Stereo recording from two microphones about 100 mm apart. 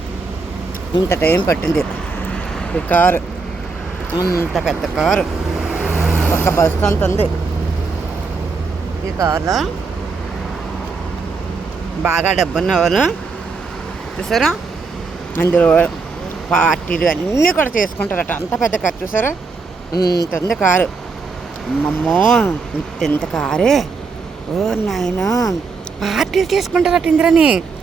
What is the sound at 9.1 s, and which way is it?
Speech, 35° right (ahead or behind).